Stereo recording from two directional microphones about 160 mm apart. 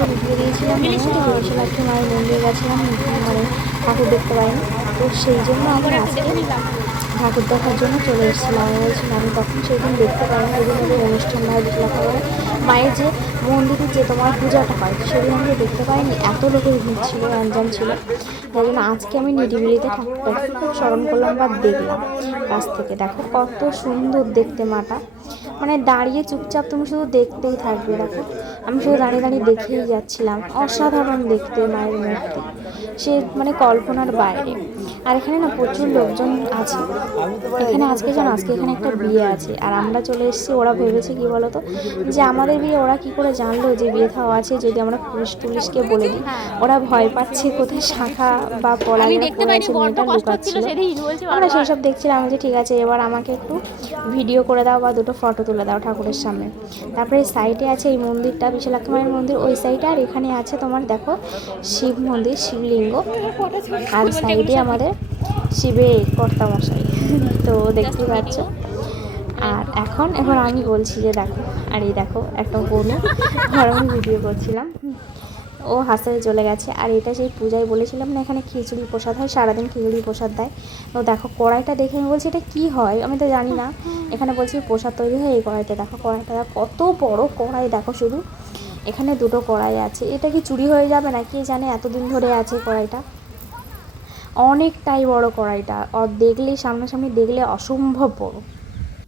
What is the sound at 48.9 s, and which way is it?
Speech, 65° left (ahead or behind).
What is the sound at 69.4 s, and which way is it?
A woman's voice, 30° right (ahead or behind).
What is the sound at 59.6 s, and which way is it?
A woman's voice, 30° right (ahead or behind).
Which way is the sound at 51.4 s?
25° right (ahead or behind).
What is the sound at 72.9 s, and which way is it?
Speech, 20° left (ahead or behind).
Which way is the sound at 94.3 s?
25° right (ahead or behind).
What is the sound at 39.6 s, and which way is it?
A woman's voice, 25° right (ahead or behind).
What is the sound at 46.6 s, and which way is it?
A woman's voice, 30° right (ahead or behind).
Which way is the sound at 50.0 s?
40° left (ahead or behind).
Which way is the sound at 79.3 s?
25° right (ahead or behind).